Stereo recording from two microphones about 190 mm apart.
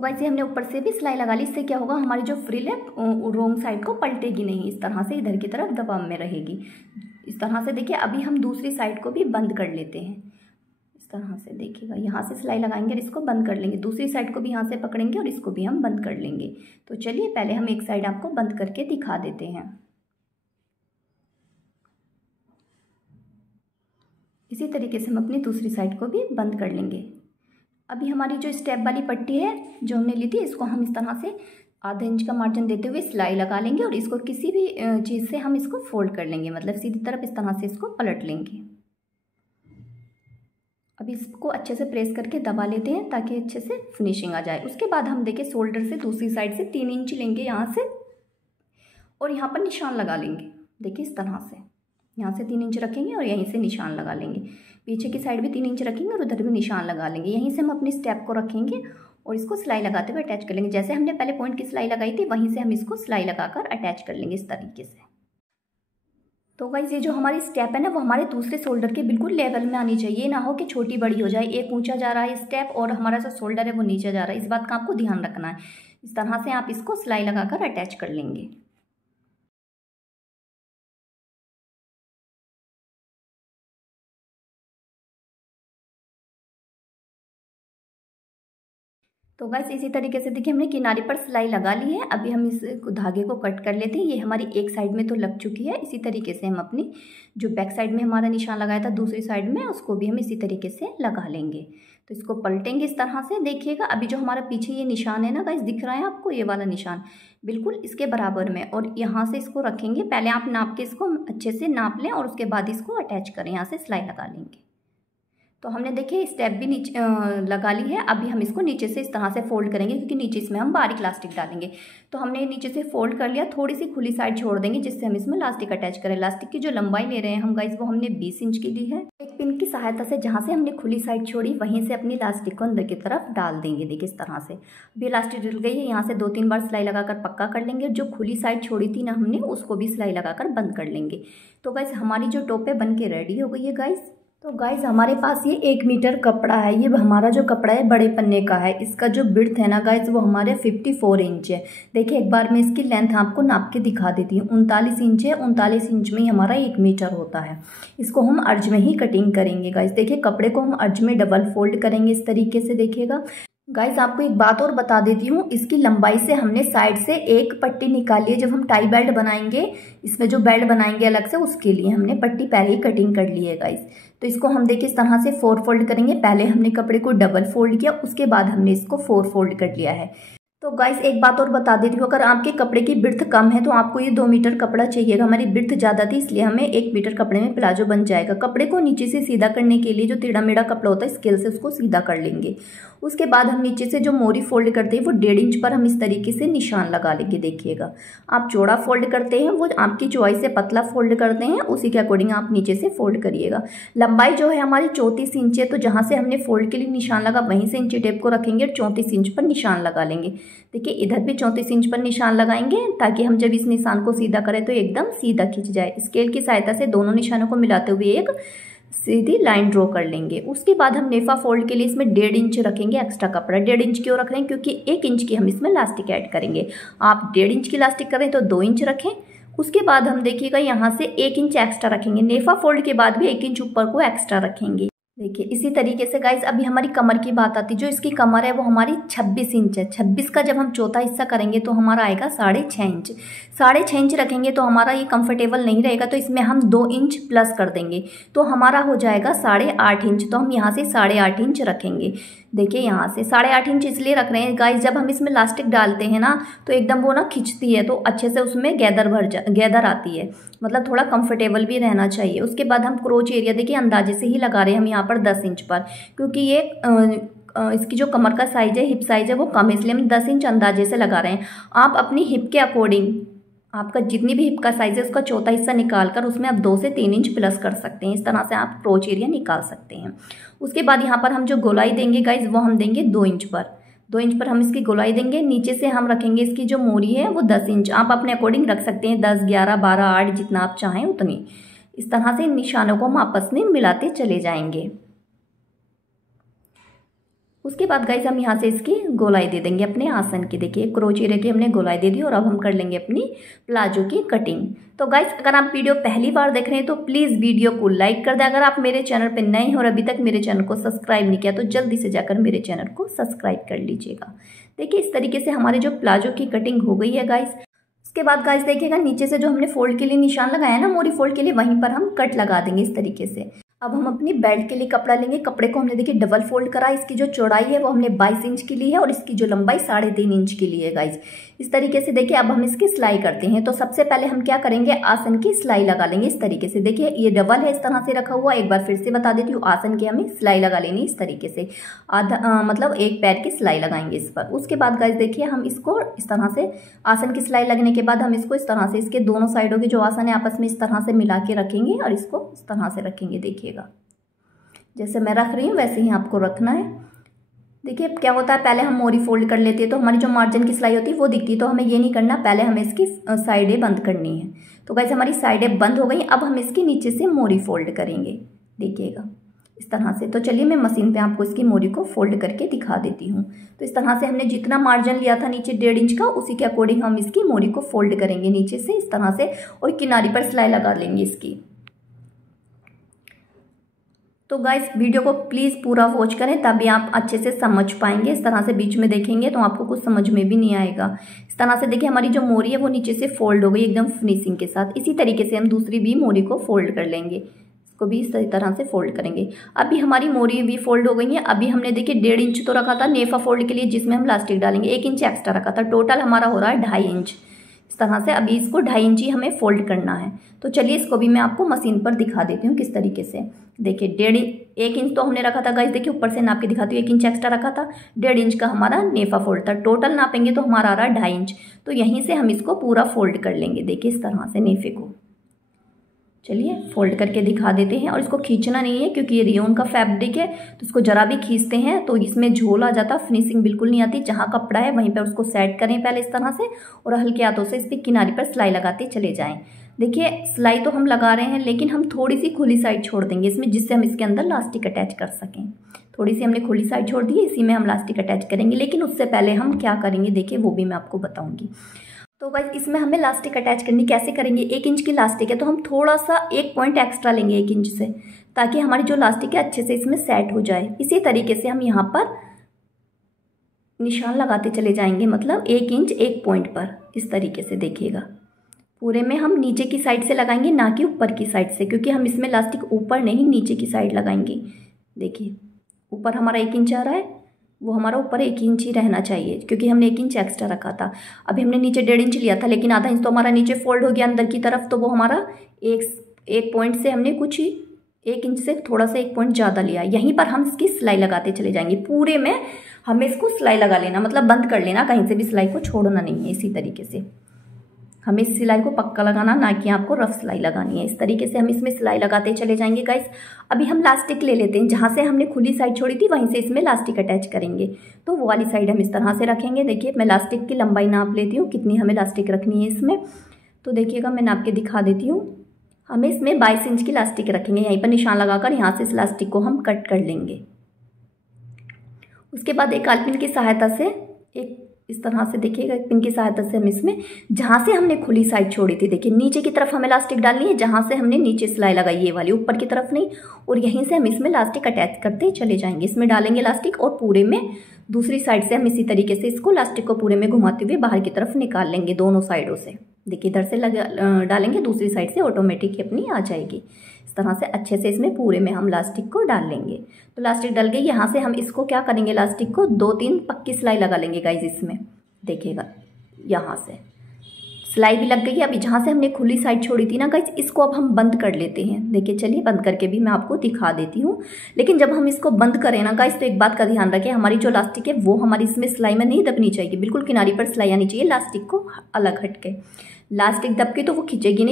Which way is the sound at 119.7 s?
Centre (ahead or behind).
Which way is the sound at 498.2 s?
5° left (ahead or behind).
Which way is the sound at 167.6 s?
15° left (ahead or behind).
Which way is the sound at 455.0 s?
10° left (ahead or behind).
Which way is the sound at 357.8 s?
15° left (ahead or behind).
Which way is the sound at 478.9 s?
Centre (ahead or behind).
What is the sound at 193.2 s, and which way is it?
A woman's voice, 15° left (ahead or behind).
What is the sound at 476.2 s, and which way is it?
A woman's voice, 5° left (ahead or behind).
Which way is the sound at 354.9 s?
15° left (ahead or behind).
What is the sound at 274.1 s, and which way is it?
A woman's voice, 5° left (ahead or behind).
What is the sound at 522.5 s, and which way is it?
A woman's voice, 5° left (ahead or behind).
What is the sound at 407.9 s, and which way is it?
A woman's voice, 5° left (ahead or behind).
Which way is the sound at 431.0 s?
5° left (ahead or behind).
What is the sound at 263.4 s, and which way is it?
A woman's voice, 5° left (ahead or behind).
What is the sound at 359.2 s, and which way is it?
A woman's voice, 15° left (ahead or behind).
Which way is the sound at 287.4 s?
5° left (ahead or behind).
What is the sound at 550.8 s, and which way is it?
A woman's voice, 5° left (ahead or behind).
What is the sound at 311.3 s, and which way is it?
A woman's voice, 5° left (ahead or behind).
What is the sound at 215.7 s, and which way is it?
A woman's voice, 5° left (ahead or behind).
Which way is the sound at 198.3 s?
15° left (ahead or behind).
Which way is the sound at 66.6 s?
10° left (ahead or behind).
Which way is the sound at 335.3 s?
15° left (ahead or behind).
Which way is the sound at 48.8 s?
5° left (ahead or behind).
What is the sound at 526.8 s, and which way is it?
A woman's voice, 10° left (ahead or behind).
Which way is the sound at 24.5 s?
10° left (ahead or behind).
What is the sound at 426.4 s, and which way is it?
A woman's voice, 5° left (ahead or behind).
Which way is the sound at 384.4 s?
10° left (ahead or behind).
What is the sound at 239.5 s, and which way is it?
A woman's voice, centre (ahead or behind).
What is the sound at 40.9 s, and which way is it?
A woman's voice, 5° left (ahead or behind).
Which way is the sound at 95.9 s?
Centre (ahead or behind).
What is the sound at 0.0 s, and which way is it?
A woman's voice, 5° left (ahead or behind).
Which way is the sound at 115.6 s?
Centre (ahead or behind).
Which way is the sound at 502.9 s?
10° left (ahead or behind).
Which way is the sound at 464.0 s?
5° left (ahead or behind).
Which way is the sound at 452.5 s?
15° left (ahead or behind).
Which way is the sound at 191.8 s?
15° left (ahead or behind).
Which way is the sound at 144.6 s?
15° left (ahead or behind).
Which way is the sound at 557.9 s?
5° left (ahead or behind).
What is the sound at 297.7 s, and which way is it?
A woman's voice, 5° left (ahead or behind).